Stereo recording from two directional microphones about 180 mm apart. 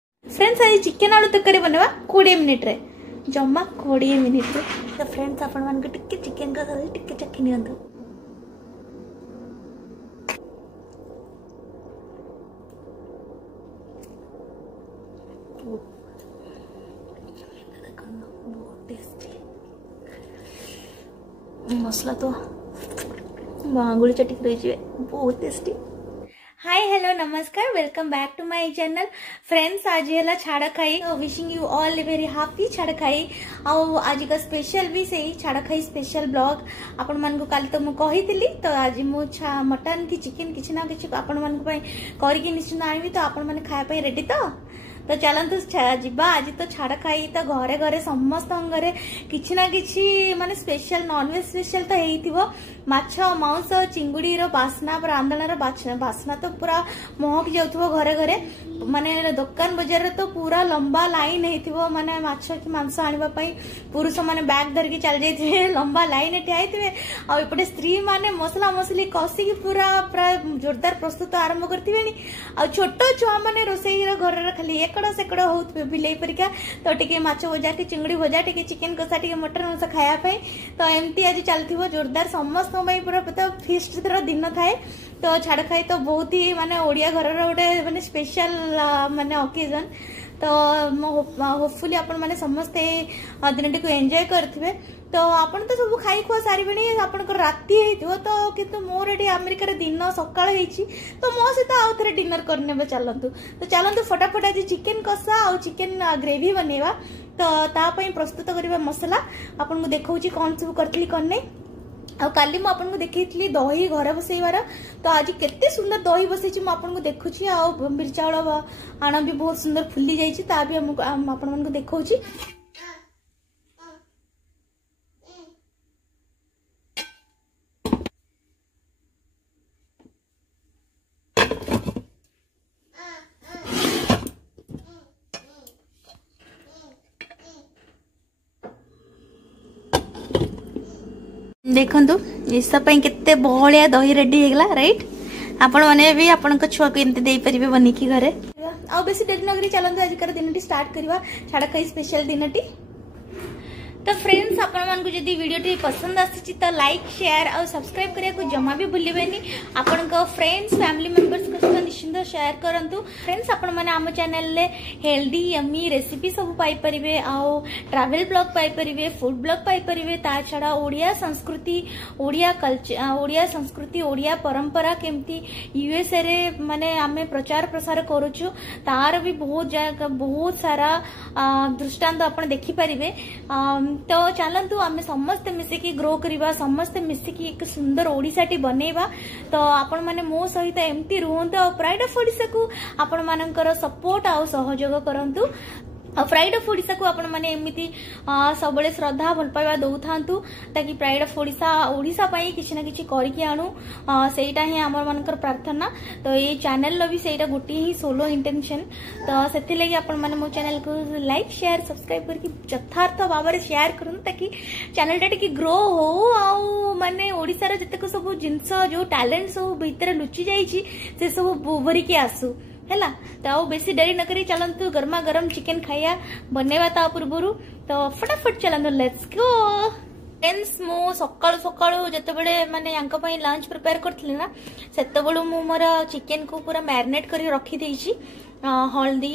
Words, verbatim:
Friends आज chicken आलू तरकारी बनवा कोड़े मिनिट रे जम्मा कोड़े मिनिट रे तो फ्रेंड्स आपण मान टिके चिकेन का साथ टिके चखि नियंतु बहुत टेस्टी मसला तो आंगुली चटिक रही बहुत टेस्टी। हाय हेलो नमस्कार welcome back to my channel friends आज है छाड़ खाई wishing you all very happy छाड़ खाई आज का स्पेशल भी सही छाड़ खाई स्पेशल ब्लॉग आपण मान को काली तो मु कही तो आज मु मटन की चिकेन किसी ना किसी आपण मान को करके निश्चित आनी तो आपण मैंने खाया रेडी तो तो चलतु जीवा आज तो छाड़ खाई तो घरे घरे समस्त घरे किसी ना किसी माने स्पेशल नॉनवेज स्पेशल तो हेइथिबो माछ मांस चिंगुड़ी रो बासना रांधणार बासना तो पूरा महक जाउथबो घरे घरे माने दुकान बाजार तो पूरा लंबा लाइन हेइथिबो माने माछ कि मांस आनिबा पई पुरुष माने बैग धर के चल जाइथिबे लंबा लाइन एठी आइथिबे आ एपटे स्त्री माने मसला मसली कसी की पूरा पूरा जोरदार प्रस्तुत आरंभ करथिबेनी आ छोटो छुआ माने रोसई रो घर रे खाली एकड़ सेकड़ होउथबे बिलेई परिका तो टिके माछ भजा टिके चिंगड़ी भजा टिके चिकेन कसा टिके मटन मांस खाया पई तो एमती आज चलथिबो जोरदार समस्त पूरा पता फीस्ट दिन थाए तो छाड़ खाई तो बहुत ही माने ओडिया घर गोटे माने स्पेशल माने ओकेजन तो होपफुली आपण माने समस्ते दिन टी एंजॉय करथिबे तो आपण तो सब खाई खुआ सारे आपण राति हेइथिबो तो किंतु मोर एटी अमेरिका रे दिन सकाळ हेइची तो मो सहित आउ थरे डिनर करनेबे चलंतु तो चलंतु फटाफट आज चिकेन कसा और चिकेन ग्रेवी बनेवा तो ता पई प्रस्तुत करबा मसला आपण को देखौची कोन सब करथली कोन आ काली मु आपन को देखैथली दही घर बसैवार तो आज केते सुंदर दही बसैछि मु आपन को देखुछि आ मिर्चावळ आना भी बहुत सुंदर फुली जाइछि ता भी हम आपन मन को देखौछि देखंतु इसा पई केते बहलिया दही रेडी हेगला राइट आपण माने भी आपण को छुआ को एमते देई परिबे बनी की घरे आ बेसी डेरी नगरी चलंतु आज कर दिनटी स्टार्ट करवा छाड़ खाई स्पेशल दिनटी तो फ्रेंड्स आपण मान को जदी वीडियो टी पसंद आसी तो लाइक शेयर और सब्सक्राइब करिया को जमा भी भूलिबेनी आपण को फ्रेंड्स फैमिली मेंबर्स को सहित निश्चित शेयर करंतु फ्रेंड्स आपण माने हम चैनल ले हेल्दी यम्मी रेसिपी सब पाई परिबे आ ट्रैवल ब्लॉग पाई परिबे फूड ब्लॉग पाई परिबे ता छडा ओडिया संस्कृति ओडिया कल्चर ओडिया संस्कृति ओडिया परंपरा केमती यूएसए रे माने हमें प्रचार प्रसार करूछु तार भी बहुत बहुत सारा दृष्टांत आपण देखि परिबे तो चलतु आम समस्त मिसिकी ग्रो करवा समस्त मिसिकी एक सुंदर ओडिशाटी बनैबा तो आपण माने मो सहित एमती रुहंतु और प्राइड ऑफ ओडिशा को आपण मानकर सपोर्ट और सहयोग करंतु प्राइड ऑफ ओडिशा को आपण माने एमिति सबले श्रद्धा भल पाइबा दउ थांतु ताकि प्राइड ऑफ ओडिशा ओडिशा पई किछि ना किछि करिकि आनु सेटा ही हमर मानकर प्रार्थना तो ये चैनल लो भी सेटा गुटी ही सोलो इंटेंशन तो सेति लागि आपण माने मो चैनल को लाइक शेयर सब्सक्राइब करके यथार्थ भाव शेयर करन ताकि चैनल टा टिके ग्रो हो आ माने ओडिसा रे जते को सब जिंस जो टैलेंट सब भीतर लुचि जाई छी से सब बोवरी के आसु हैला तो बेसी डेरी न करी चलंतु गरमा गरम चिकेन खाया बनेवा ता पूर्वरु तो फटाफट चलंतु लेट्स गो फ्रेंड्स मु सकाळु सकाळु जते बेले माने यांका पई लंच प्रिपेयर करथले ना सेते बेलु मु मोर चिकेन को पूरा मैरिनेट करी रखी देइछि हल्दी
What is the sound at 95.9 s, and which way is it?
A woman's voice, 15° left (ahead or behind).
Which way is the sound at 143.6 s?
5° right (ahead or behind).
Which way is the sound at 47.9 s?
15° left (ahead or behind).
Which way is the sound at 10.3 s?
25° left (ahead or behind).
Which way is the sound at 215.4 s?
10° left (ahead or behind).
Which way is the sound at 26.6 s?
10° left (ahead or behind).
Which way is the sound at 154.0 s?
5° left (ahead or behind).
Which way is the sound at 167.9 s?
5° left (ahead or behind).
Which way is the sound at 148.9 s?
15° left (ahead or behind).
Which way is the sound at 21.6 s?
5° left (ahead or behind).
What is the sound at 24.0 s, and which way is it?
Speech, 5° left (ahead or behind).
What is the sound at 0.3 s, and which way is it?
Speech, 15° left (ahead or behind).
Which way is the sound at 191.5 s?
10° left (ahead or behind).